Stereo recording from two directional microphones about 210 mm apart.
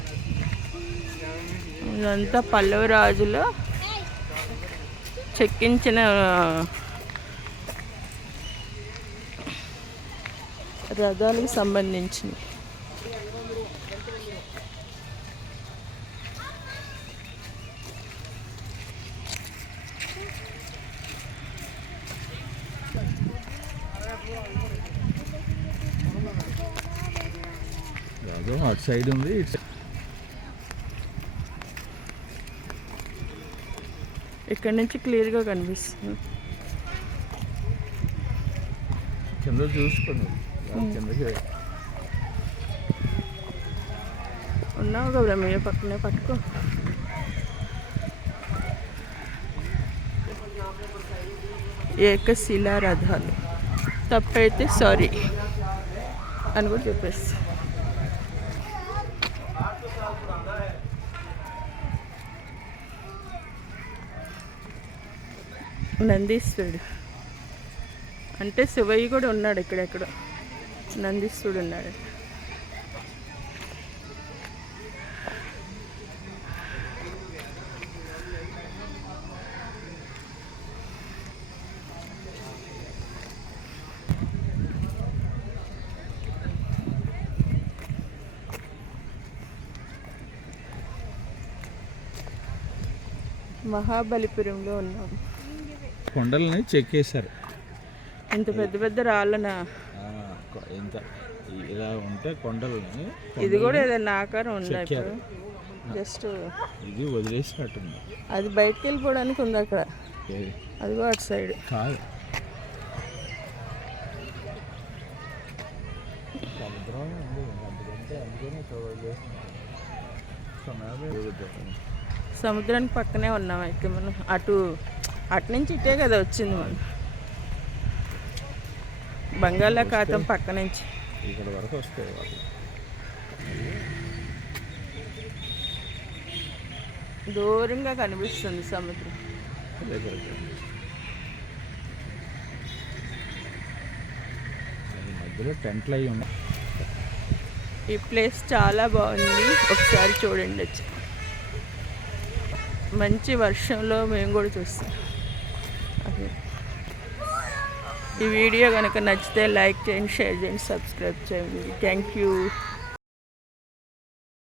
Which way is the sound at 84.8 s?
45° right (ahead or behind).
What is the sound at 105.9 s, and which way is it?
Speech, 15° right (ahead or behind).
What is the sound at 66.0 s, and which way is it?
Speech, 5° right (ahead or behind).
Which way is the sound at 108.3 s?
15° right (ahead or behind).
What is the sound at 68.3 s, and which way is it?
Speech, 10° right (ahead or behind).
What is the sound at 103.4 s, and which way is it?
A woman's voice, centre (ahead or behind).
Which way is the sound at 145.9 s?
30° right (ahead or behind).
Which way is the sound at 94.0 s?
15° right (ahead or behind).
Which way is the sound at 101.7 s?
30° left (ahead or behind).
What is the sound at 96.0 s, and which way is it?
Speech, 65° left (ahead or behind).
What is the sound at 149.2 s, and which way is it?
Speech, 50° right (ahead or behind).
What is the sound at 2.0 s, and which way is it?
Speech, 5° right (ahead or behind).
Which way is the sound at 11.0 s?
15° left (ahead or behind).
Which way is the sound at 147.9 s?
10° right (ahead or behind).